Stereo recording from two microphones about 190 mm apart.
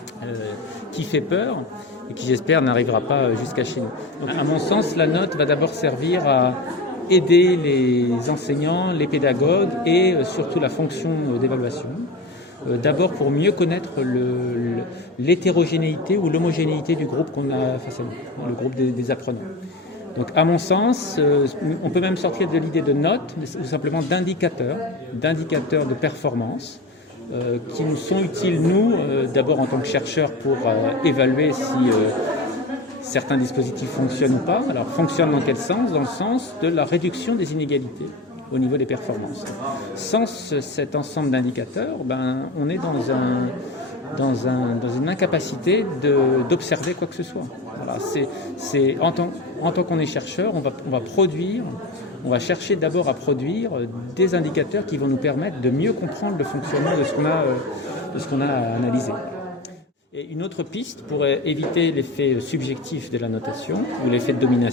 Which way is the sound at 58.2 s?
55° left (ahead or behind).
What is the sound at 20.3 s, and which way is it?
A man's voice, 65° left (ahead or behind).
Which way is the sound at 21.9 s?
60° left (ahead or behind).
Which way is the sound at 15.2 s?
60° left (ahead or behind).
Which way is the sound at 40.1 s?
65° left (ahead or behind).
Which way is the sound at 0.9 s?
75° left (ahead or behind).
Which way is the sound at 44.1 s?
70° left (ahead or behind).